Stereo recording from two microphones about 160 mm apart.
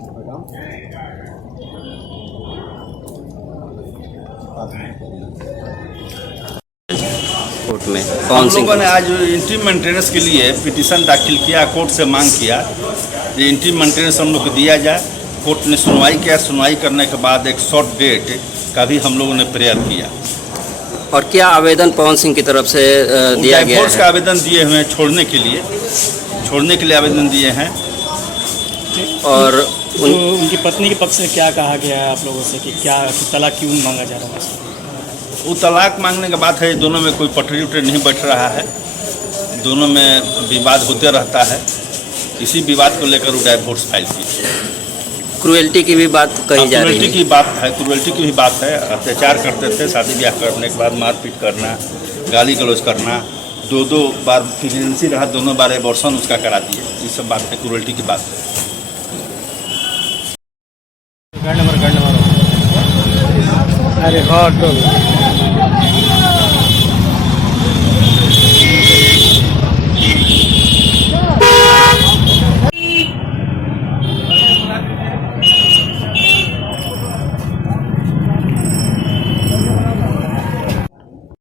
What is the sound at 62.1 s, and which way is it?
Vehicle, centre (ahead or behind).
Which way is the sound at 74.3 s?
Centre (ahead or behind).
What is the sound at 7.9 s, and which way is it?
Speech, 10° left (ahead or behind).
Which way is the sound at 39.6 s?
5° right (ahead or behind).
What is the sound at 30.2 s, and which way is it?
Speech, 55° right (ahead or behind).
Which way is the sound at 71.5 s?
40° right (ahead or behind).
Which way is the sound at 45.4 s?
Centre (ahead or behind).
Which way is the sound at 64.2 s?
Centre (ahead or behind).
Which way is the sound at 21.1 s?
Centre (ahead or behind).